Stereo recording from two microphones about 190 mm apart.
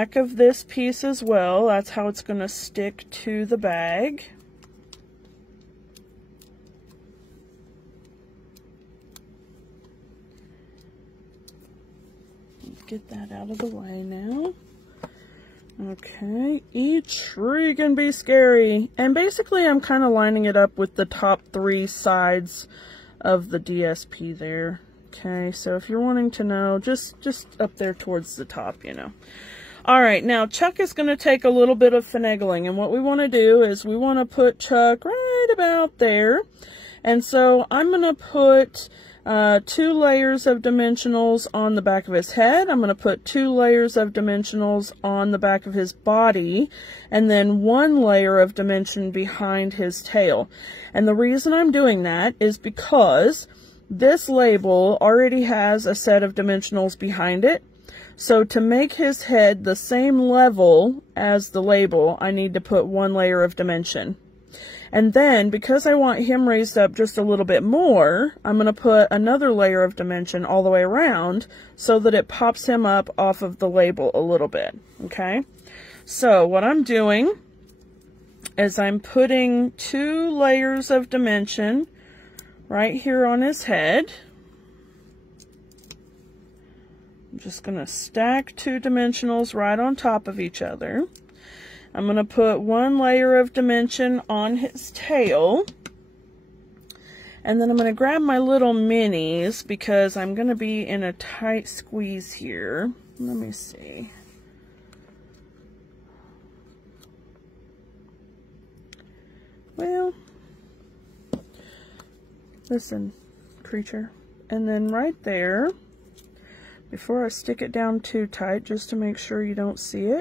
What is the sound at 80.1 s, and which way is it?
A woman's voice, 5° left (ahead or behind).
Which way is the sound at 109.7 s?
15° left (ahead or behind).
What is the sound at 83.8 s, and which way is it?
Speech, centre (ahead or behind).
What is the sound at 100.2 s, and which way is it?
Speech, 5° left (ahead or behind).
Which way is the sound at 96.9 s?
15° right (ahead or behind).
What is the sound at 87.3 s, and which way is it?
A woman's voice, 10° left (ahead or behind).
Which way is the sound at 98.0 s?
Centre (ahead or behind).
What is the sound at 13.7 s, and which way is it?
Speech, 20° left (ahead or behind).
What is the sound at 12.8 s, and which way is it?
Speech, centre (ahead or behind).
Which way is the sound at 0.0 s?
Centre (ahead or behind).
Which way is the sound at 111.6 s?
25° left (ahead or behind).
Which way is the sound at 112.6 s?
15° left (ahead or behind).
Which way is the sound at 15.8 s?
10° left (ahead or behind).